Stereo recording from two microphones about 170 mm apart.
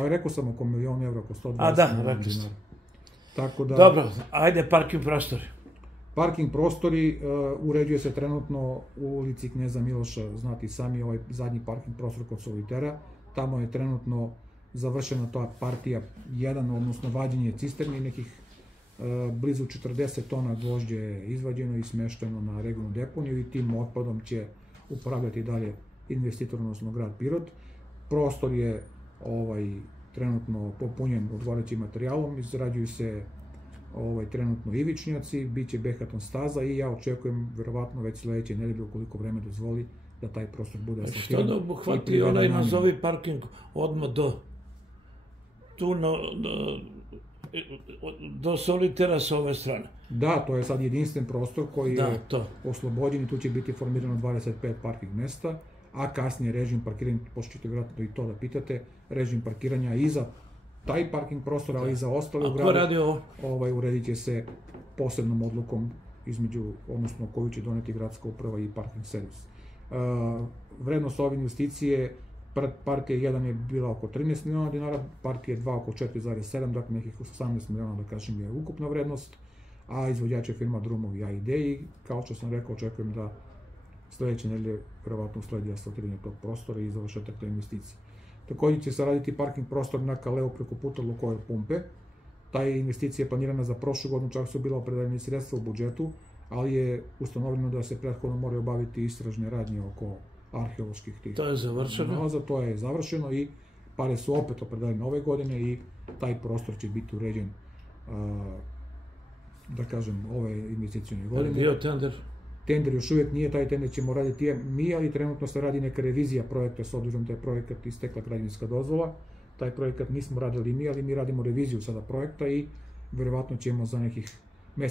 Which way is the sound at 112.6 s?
5° right (ahead or behind).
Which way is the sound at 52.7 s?
5° right (ahead or behind).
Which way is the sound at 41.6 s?
30° right (ahead or behind).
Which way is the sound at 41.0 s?
30° right (ahead or behind).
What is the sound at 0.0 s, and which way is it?
Speech, 5° right (ahead or behind).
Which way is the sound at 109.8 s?
5° right (ahead or behind).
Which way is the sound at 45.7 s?
35° right (ahead or behind).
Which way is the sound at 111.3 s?
30° right (ahead or behind).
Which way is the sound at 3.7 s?
25° right (ahead or behind).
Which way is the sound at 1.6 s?
20° right (ahead or behind).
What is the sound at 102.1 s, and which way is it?
Speech, centre (ahead or behind).